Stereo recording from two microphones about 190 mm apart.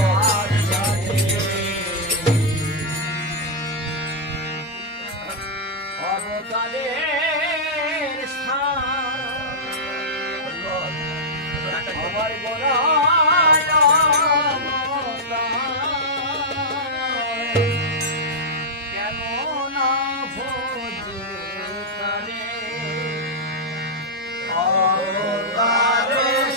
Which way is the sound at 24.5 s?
55° right (ahead or behind).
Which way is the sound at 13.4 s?
60° right (ahead or behind).